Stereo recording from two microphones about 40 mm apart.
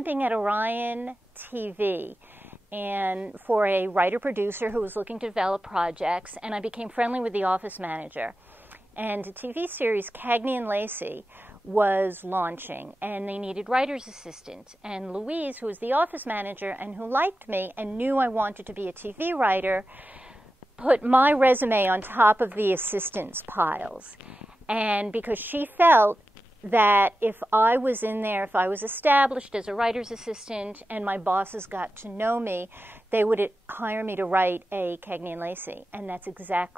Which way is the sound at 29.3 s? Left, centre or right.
Right.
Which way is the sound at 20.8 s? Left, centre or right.
Right.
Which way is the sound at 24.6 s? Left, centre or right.
Right.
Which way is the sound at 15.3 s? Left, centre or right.
Right.